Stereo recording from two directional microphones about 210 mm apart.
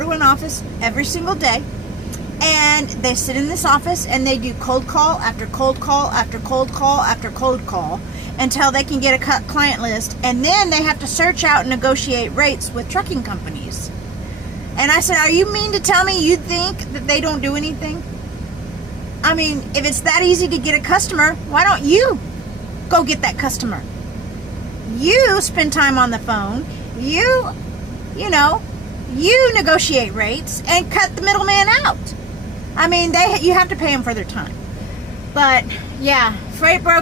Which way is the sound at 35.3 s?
15° right (ahead or behind).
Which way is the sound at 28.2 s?
10° left (ahead or behind).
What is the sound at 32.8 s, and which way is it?
Speech, 10° left (ahead or behind).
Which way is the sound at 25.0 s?
15° left (ahead or behind).